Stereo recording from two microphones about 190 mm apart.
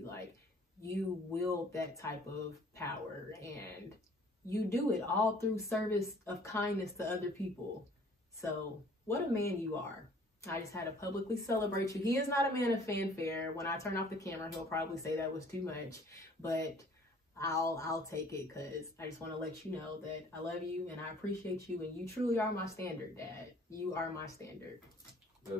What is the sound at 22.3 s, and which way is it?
Speech, 15° left (ahead or behind).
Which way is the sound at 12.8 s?
15° left (ahead or behind).